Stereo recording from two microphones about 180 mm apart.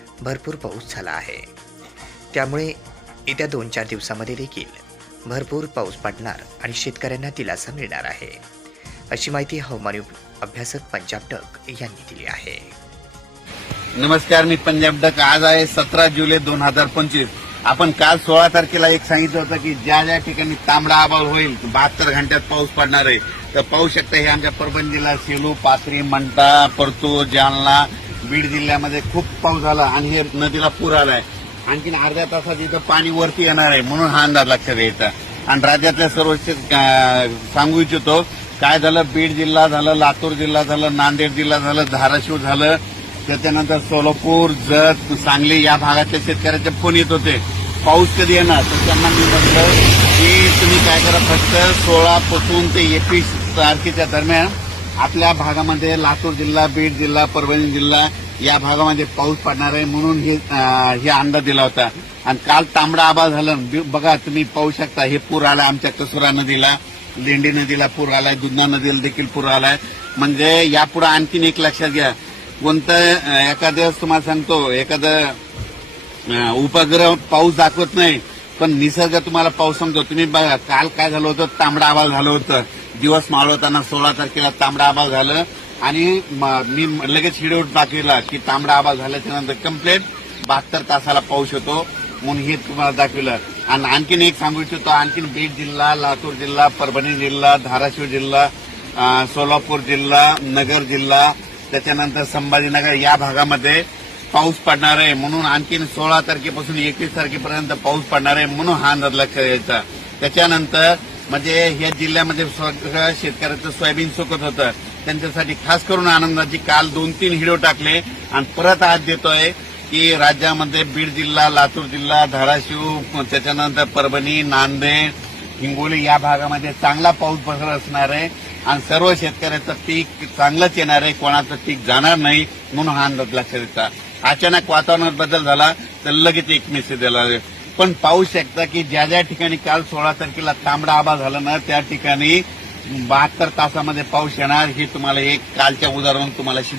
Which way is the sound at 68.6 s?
20° left (ahead or behind).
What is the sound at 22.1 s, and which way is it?
A man's voice, 60° left (ahead or behind).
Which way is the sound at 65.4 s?
10° left (ahead or behind).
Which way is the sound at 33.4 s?
15° right (ahead or behind).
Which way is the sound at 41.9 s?
Centre (ahead or behind).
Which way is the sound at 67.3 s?
60° left (ahead or behind).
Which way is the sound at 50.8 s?
Centre (ahead or behind).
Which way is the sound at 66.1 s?
25° left (ahead or behind).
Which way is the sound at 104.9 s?
Centre (ahead or behind).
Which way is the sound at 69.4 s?
Centre (ahead or behind).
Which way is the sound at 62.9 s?
Centre (ahead or behind).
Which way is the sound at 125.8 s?
5° left (ahead or behind).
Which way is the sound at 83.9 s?
10° left (ahead or behind).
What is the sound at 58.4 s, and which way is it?
A man's voice, 30° left (ahead or behind).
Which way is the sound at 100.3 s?
15° left (ahead or behind).